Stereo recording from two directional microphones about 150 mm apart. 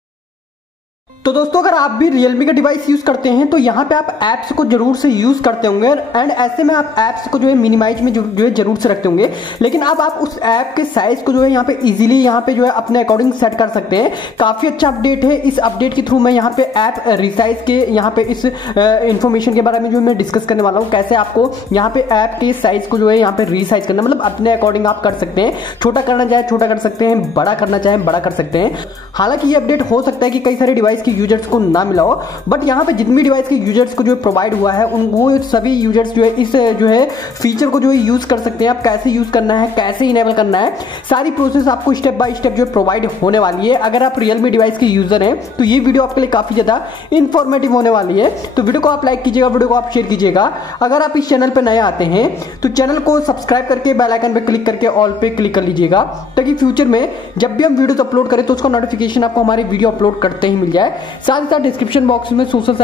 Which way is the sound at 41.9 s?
25° left (ahead or behind).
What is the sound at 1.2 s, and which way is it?
A man's voice, 25° left (ahead or behind).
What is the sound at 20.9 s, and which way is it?
A woman's voice, 35° left (ahead or behind).